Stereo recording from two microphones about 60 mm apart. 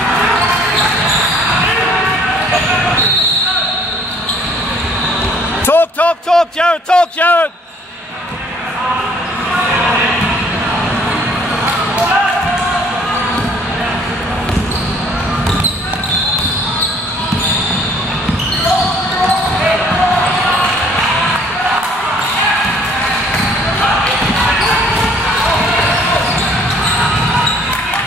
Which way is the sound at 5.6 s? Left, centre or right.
Left.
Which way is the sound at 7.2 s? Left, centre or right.
Left.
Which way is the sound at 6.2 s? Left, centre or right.
Centre.